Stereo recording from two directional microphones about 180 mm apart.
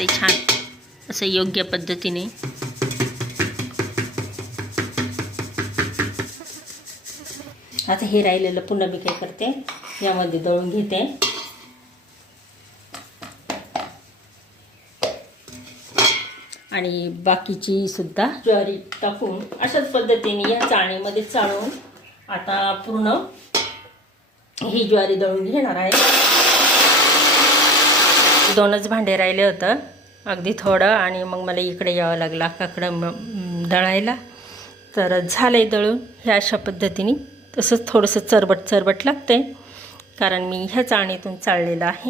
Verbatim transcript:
ते छान असं योग्य पद्धतीने आता हे राहिलेलं पुन्हा मी काय करते यामध्ये दळून घेते. आणि बाकीची सुद्धा ज्वारी टाकून अशाच पद्धतीने या चाळणीमध्ये चाळून आता पूर्ण ही ज्वारी दळून घेणार आहे. दोनच भांडे राहिले होतं अगदी थोडं आणि मग मला इकडे यावं लागलं अक्काकडं दळायला. तर झालंय दळून ह्या अशा पद्धतीने. तसंच थोडंसं चरबट चरबट लागते कारण मी ह्या चाळणीतून चाळलेलं आहे.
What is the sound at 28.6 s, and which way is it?
Speech, 5° left (ahead or behind).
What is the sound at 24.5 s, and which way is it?
A woman's voice, 35° left (ahead or behind).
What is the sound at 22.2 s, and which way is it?
A woman's voice, 30° left (ahead or behind).